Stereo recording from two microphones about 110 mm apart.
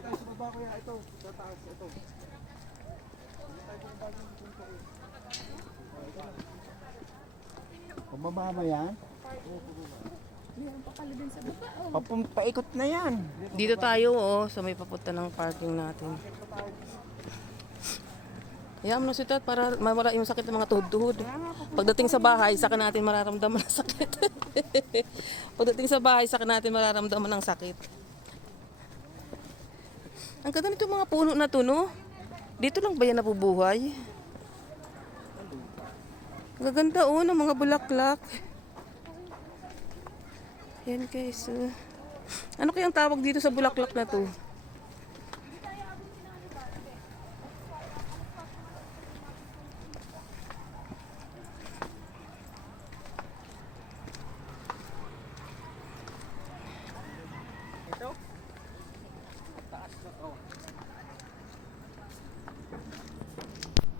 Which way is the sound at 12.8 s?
25° right (ahead or behind).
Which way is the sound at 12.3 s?
45° right (ahead or behind).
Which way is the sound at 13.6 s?
10° left (ahead or behind).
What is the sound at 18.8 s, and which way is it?
A man's voice, 35° left (ahead or behind).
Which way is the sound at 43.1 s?
25° left (ahead or behind).